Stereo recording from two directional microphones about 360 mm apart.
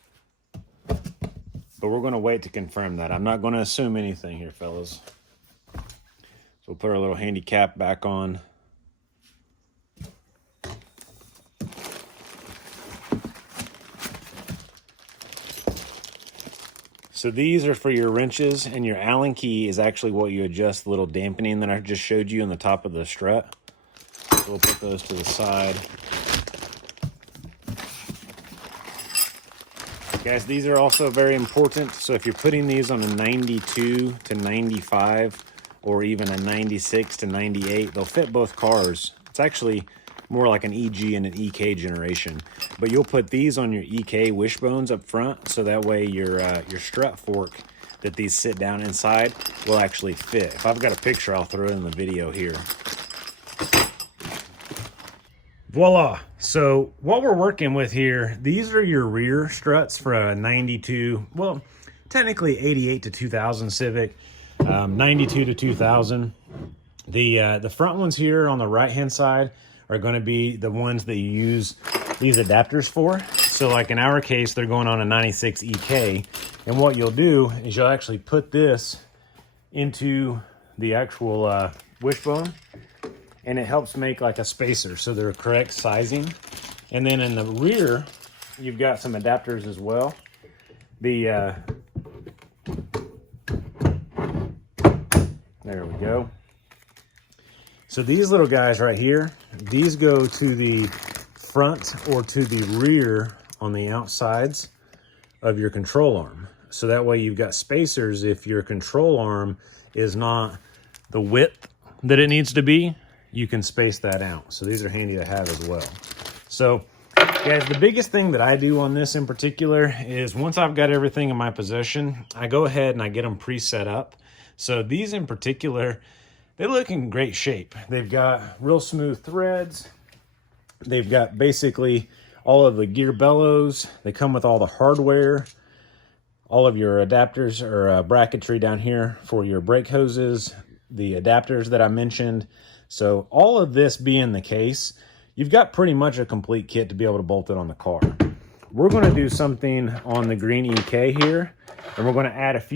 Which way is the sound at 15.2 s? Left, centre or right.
Centre.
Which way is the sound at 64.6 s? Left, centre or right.
Centre.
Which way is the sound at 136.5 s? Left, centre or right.
Centre.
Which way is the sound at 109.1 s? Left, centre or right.
Centre.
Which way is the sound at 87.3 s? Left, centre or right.
Centre.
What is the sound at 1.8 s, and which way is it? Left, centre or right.
Speech, centre.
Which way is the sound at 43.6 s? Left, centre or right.
Centre.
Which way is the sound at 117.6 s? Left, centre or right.
Centre.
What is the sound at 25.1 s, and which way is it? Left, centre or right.
Speech, centre.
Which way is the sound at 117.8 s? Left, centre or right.
Centre.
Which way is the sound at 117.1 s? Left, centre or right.
Centre.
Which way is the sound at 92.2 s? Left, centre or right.
Centre.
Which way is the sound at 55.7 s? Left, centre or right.
Centre.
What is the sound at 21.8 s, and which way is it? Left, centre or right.
Speech, centre.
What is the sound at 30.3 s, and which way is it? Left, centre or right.
Speech, right.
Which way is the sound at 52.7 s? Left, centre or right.
Centre.